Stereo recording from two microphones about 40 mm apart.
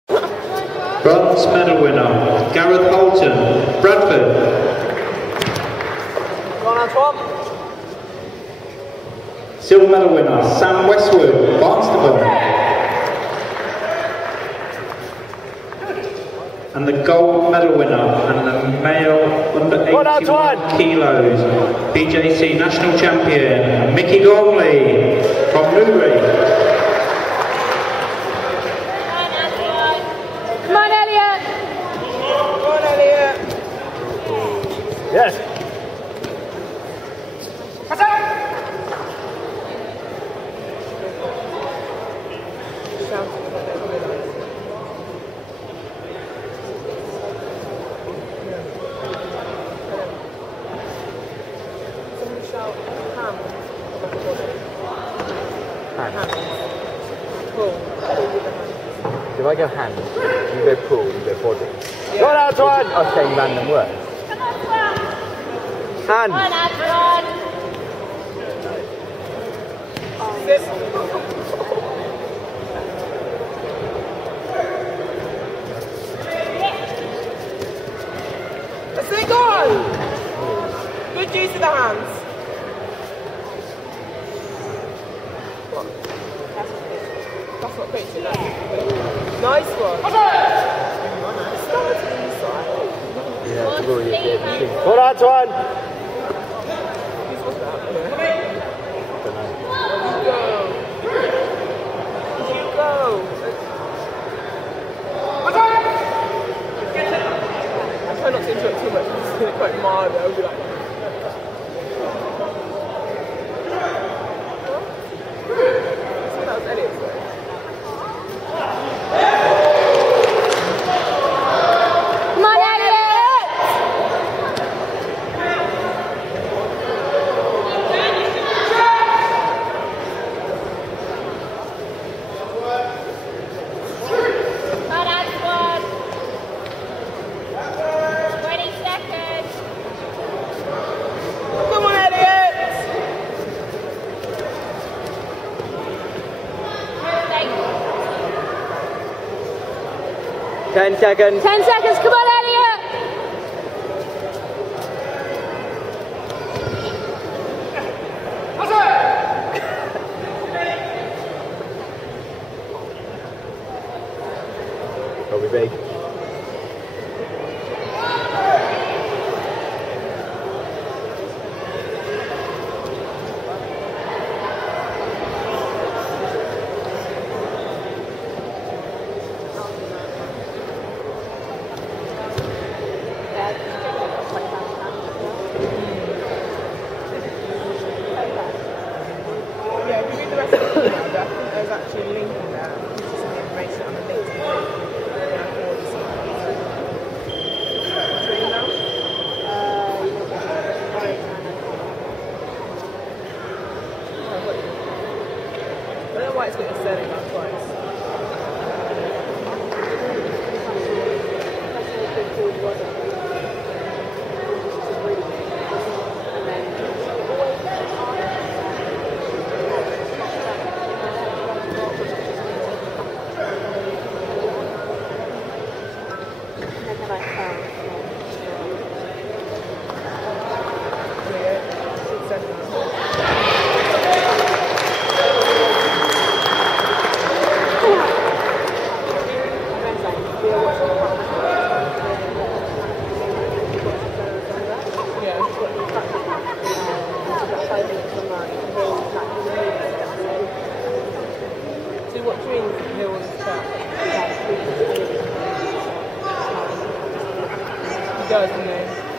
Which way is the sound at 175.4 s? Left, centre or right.
Centre.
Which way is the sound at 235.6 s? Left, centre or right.
Centre.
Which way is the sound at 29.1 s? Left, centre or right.
Right.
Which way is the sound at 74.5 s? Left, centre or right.
Centre.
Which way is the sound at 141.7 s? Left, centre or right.
Right.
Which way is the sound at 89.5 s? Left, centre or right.
Right.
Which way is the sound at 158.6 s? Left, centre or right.
Centre.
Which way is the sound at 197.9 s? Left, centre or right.
Centre.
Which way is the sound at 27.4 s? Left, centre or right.
Centre.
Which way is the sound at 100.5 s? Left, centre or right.
Centre.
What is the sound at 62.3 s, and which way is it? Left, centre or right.
A man's voice, left.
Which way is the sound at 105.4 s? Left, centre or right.
Centre.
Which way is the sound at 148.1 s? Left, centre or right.
Centre.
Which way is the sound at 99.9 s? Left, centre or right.
Centre.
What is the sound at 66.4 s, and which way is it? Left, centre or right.
Speech, right.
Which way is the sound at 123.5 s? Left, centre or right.
Centre.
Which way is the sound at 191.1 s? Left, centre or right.
Right.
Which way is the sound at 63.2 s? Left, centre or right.
Centre.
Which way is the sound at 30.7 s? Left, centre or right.
Right.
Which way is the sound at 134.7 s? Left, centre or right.
Right.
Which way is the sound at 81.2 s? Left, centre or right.
Right.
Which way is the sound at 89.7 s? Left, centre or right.
Centre.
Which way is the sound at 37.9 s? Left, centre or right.
Centre.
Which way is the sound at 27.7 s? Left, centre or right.
Centre.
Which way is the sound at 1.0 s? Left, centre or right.
Centre.